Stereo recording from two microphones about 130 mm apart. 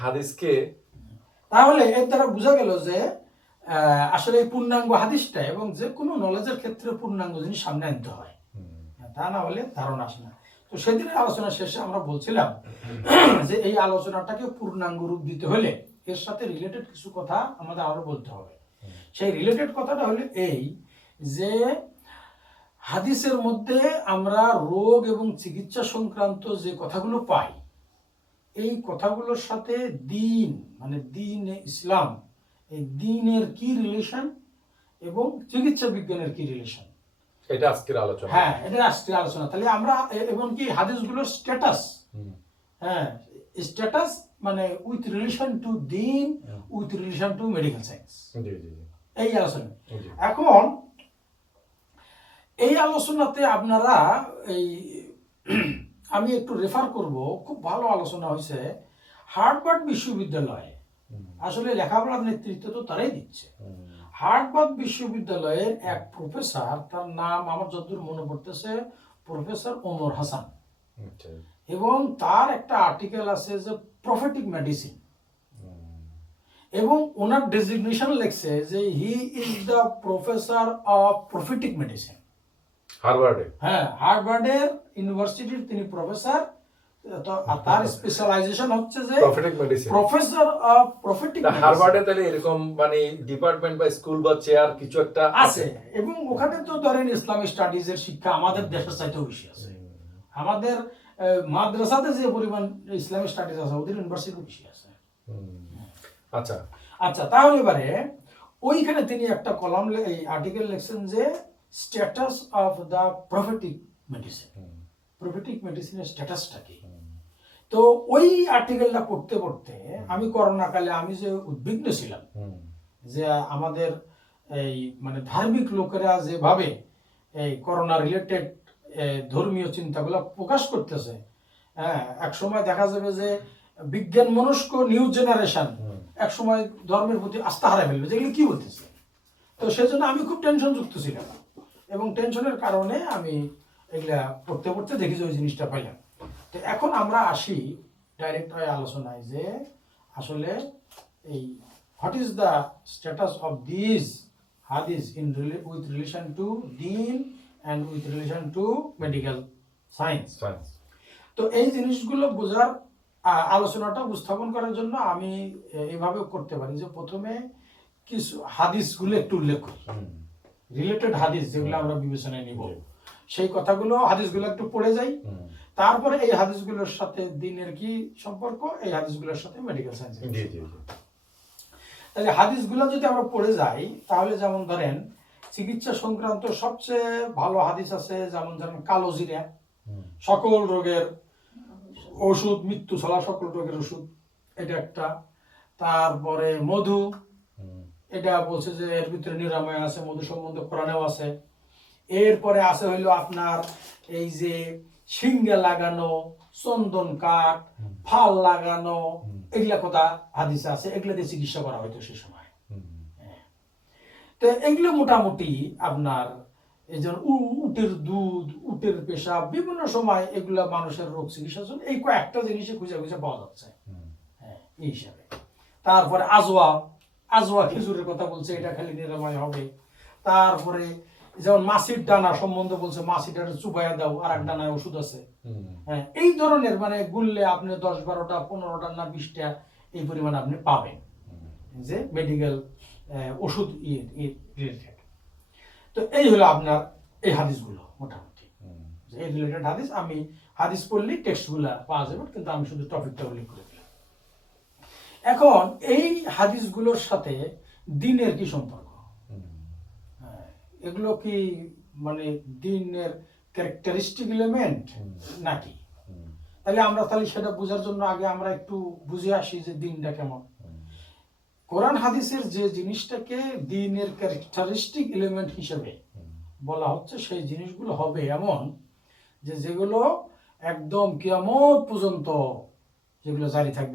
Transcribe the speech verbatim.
হাদিসকে তাহলে এর দ্বারা বোঝা গেল যে আসলে এই পূর্ণাঙ্গ হাদিসটা এবং যে কোনো নলেজের ক্ষেত্রে পূর্ণাঙ্গ জিনিস সামনে আনতে হয়, তা না হলে ধারণা আসে না। তো সেদিনের আলোচনা শেষে আমরা বলছিলাম যে এই আলোচনাটাকে পূর্ণাঙ্গ রূপ দিতে হলে এর সাথে রিলেটেড কিছু কথা আমাদের আরো বলতে হবে। সেই রিলেটেড কথাটা হলো এই যে হাদিসের মধ্যে আমরা রোগ এবং চিকিৎসা সংক্রান্ত যে কথাগুলো পাই, এই কথাগুলোর সাথে দিন মানে দিন ইসলাম, এই দিনের কি রিলেশন এবং চিকিৎসা বিজ্ঞানের কি রিলেশন, এটা আজকের আলোচনা। হ্যাঁ, এটা আজকের আলোচনা। তাহলে আমরা এবং কি হাদিসগুলোর স্ট্যাটাস, হ্যাঁ স্ট্যাটাস মানে উইথ রিলেশন টু দিন, with relation to medical science, এই আলোচনা। এখন এই আলোচনাতে আপনারা এই আমি একটু রেফার করব, খুব ভালো আলোচনা হয়েছে হার্ভার্ড বিশ্ববিদ্যালয়ে। আসলে লেখাপড়ার নেতৃত্ব তো তারাই দিচ্ছে। হার্ভার্ড বিশ্ববিদ্যালয়ের এক প্রফেসর, তার নাম আমার যতদূর মনে পড়তেছে প্রফেসর ওমর হাসান, এবং তার একটা আর্টিকেল আছে যে প্রফেটিক মেডিসিন, এবং ওনার ডেজিগনেশন লেখছে যে he is the professor of prophetic medicine হার্ভার্ডে। হ্যাঁ, হার্ভার্ডের ইউনিভার্সিটির তিনি প্রফেসর, তার স্পেশালাইজেশন হচ্ছে যে prophetic medicine, professor of prophetic medicine. হার্ভার্ডে তাহলে এরকম মানে ডিপার্টমেন্ট বা স্কুল বা চেয়ার কিছু একটা আছে, এবং ওখানে তো ধরেন ইসলামিক স্টাডিজ এর শিক্ষা আমাদের দেশের চাইতেও বেশি আছে। আমাদের মাদ্রাসাতে যে পরিমাণ ইসলামিক স্টাডিজ আছে ওদের ইউনিভার্সিটিতে বেশি আছে। আচ্ছা আচ্ছা তাহলে এবারে ওইখানে তিনি একটা কলাম এই আর্টিকেল লিখছেন যে status of the prophetic medicine, prophetic মেডিসিনের স্ট্যাটাসটা কি। তো ওই আর্টিকেলটা পড়তে পড়তে আমি করোনাকালে আমি যে উদ্বিগ্ন ছিলাম যে আমাদের এই মানে ধার্মিক লোকেরা যেভাবে এই করোনা রিলেটেড ধর্মীয় চিন্তাগুলো প্রকাশ করতেছে, হ্যাঁ এক সময় দেখা যাবে যে বিজ্ঞান মনস্ক নিউ জেনারেশন এক সময় ধর্মের প্রতি আস্থা হারাই ফেলবে, যেগুলো কি বলতেছে। তো সেজন্য আমি খুব টেনশন যুক্ত ছিলাম, এবং টেনশনের কারণে আমি এগুলা পড়তে পড়তে দেখি যে ওই জিনিসটা পাইলাম। তো এখন আমরা আসি ডাইরেক্ট হয়ে আলোচনায় যে আসলে এই what is the status of this হাদিস ইন উইথ রিলেশন টু দিন and with relation to medical science. তো এই জিনিসগুলো বোঝার আলোচনাটা উপস্থাপন করার জন্য আমি এইভাবে করতে পারি যে প্রথমে কিছু হাদিসগুলো একটু উল্লেখ করি, রিলেটেড হাদিস যেগুলো আমরা বিবেচনায় নিব, সেই কথাগুলো হাদিসগুলো একটু পড়ে যাই। তারপরে এই হাদিসগুলোর সাথে দিনের কি সম্পর্ক, এই হাদিসগুলোর সাথে মেডিকেল সায়েন্স। তাহলে হাদিসগুলো যদি আমরা পড়ে যাই তাহলে যেমন ধরেন চিকিৎসা সংক্রান্ত সবচেয়ে ভালো হাদিস আছে, যেমন ধরেন কালো জিরা সকল রোগের ওষুধ, মৃত্যু ছড়া সকল রোগের ওষুধ, এটা একটা। তারপরে মধু, এটা বলছে যে এর ভিতরে নিরাময় আছে, মধু সম্বন্ধে কোরআনেও আছে। এরপরে আছে হইলো আপনার এই যে সিঙ্গে লাগানো, চন্দন কাঠ, ফাল লাগানো, এগুলা কথা হাদিসে আছে, এগুলা দিয়ে চিকিৎসা করা হয়তো সে সময়। তো এগুলো মোটামুটি আপনার এই যে উটের দুধ, উটের পেশাব, বিভিন্ন সময় এগুলা মানুষের রোগ চিকিৎসার জন্য এই কয়েকটা জিনিসে খুঁজে খুঁজে পাওয়া যাচ্ছে এই হিসাবে। তারপরে আজওয়া, আজওয়া খেজুরের কথা বলছে, এটা খালি নিরাময় হবে। তারপরে যেমন মাছির ডানা সম্বন্ধে বলছে, মাছির ডানা চুবাইয়া দাও, আর এক ডানায় ওষুধ আছে। হ্যাঁ, এই ধরনের মানে গুললে আপনি দশ বারোটা পনেরোটা না বিশটা এই পরিমাণ আপনি পাবেন যে মেডিকেল ওষুধ রিলেটেড। তো এই হলো আপনার এই হাদিসগুলো মোটামুটি এই রিলেটেড হাদিস। আমি হাদিস পড়লেই টেক্সটগুলা পাওয়া যাবে, কিন্তু আমি শুধু টপিকটা উল্লেখ করে দিলাম। এখন এই হাদিসগুলোর সাথে দিনের কি সম্পর্ক, এগুলো কি মানে দিনের ক্যারেক্টারিস্টিক এলিমেন্ট নাকি? তাহলে আমরা তাহলে সেটা বোঝার জন্য আগে আমরা একটু বুঝে আসি যে দিনটা কেমন। কোরআন হাদিসের যে জিনিসটাকে দিনের ক্যারেক্টারিস্টিক এলিমেন্ট হিসেবে বলা হচ্ছে, সেই জিনিসগুলো হবে এমন যে যেগুলো একদম কিয়ামত পর্যন্ত যেগুলো জারি থাকবে।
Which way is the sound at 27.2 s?
5° left (ahead or behind).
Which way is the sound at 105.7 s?
Centre (ahead or behind).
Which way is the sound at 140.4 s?
15° left (ahead or behind).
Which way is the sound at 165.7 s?
15° left (ahead or behind).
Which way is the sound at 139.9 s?
30° left (ahead or behind).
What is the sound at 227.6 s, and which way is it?
Speech, 15° left (ahead or behind).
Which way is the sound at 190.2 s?
10° left (ahead or behind).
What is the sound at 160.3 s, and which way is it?
Speech, 10° right (ahead or behind).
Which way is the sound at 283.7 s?
15° left (ahead or behind).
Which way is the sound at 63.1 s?
15° left (ahead or behind).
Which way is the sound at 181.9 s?
15° left (ahead or behind).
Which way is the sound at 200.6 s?
10° left (ahead or behind).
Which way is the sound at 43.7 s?
10° left (ahead or behind).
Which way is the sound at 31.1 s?
20° left (ahead or behind).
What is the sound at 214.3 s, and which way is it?
Speech, 15° left (ahead or behind).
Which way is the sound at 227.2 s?
10° left (ahead or behind).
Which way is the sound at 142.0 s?
10° left (ahead or behind).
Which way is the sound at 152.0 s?
15° left (ahead or behind).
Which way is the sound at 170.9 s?
15° left (ahead or behind).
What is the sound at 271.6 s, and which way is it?
A man's voice, 10° left (ahead or behind).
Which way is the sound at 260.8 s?
15° left (ahead or behind).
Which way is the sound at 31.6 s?
15° left (ahead or behind).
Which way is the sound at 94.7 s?
5° right (ahead or behind).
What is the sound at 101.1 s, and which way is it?
Speech, 10° left (ahead or behind).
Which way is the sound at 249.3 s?
20° left (ahead or behind).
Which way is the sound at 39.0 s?
15° left (ahead or behind).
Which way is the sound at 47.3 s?
15° left (ahead or behind).